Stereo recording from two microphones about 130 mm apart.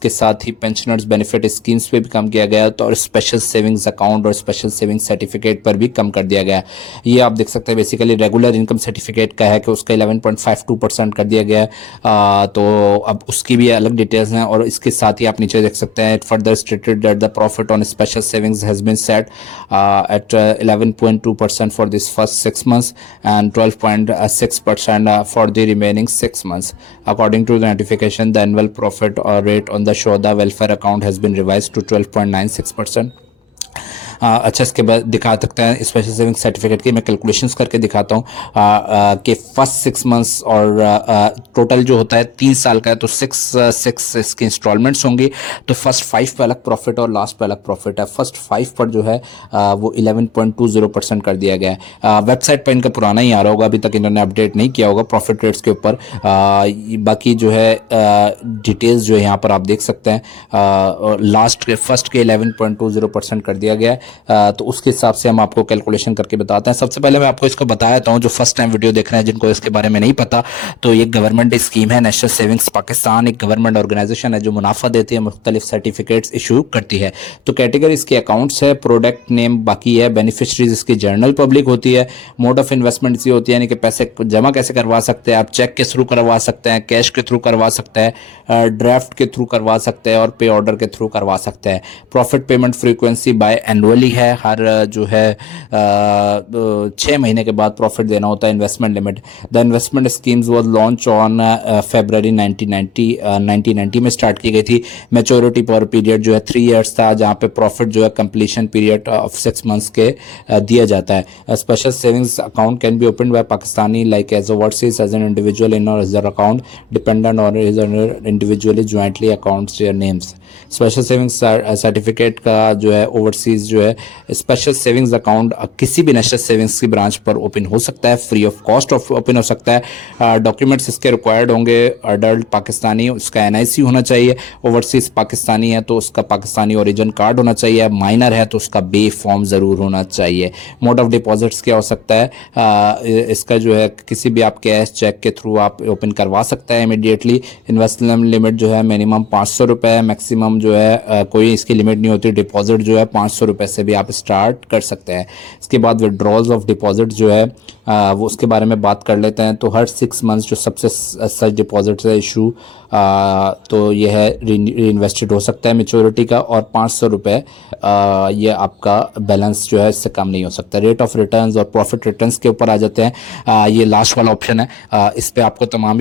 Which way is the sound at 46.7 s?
35° left (ahead or behind).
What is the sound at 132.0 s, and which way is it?
Speech, 70° left (ahead or behind).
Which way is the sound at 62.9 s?
30° left (ahead or behind).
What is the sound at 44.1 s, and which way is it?
Speech, 70° left (ahead or behind).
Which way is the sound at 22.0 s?
55° left (ahead or behind).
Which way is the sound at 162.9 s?
45° left (ahead or behind).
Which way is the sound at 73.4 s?
90° left.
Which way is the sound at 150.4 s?
30° left (ahead or behind).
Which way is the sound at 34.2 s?
60° left (ahead or behind).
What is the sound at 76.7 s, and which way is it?
Speech, 65° left (ahead or behind).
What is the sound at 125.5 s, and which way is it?
Speech, 65° left (ahead or behind).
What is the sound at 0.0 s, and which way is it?
Speech, 50° left (ahead or behind).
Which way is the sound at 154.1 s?
60° left (ahead or behind).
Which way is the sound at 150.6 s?
55° left (ahead or behind).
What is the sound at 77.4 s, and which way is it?
Speech, 50° left (ahead or behind).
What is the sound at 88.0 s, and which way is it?
Speech, 60° left (ahead or behind).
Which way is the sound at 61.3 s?
80° left.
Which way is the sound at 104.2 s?
60° left (ahead or behind).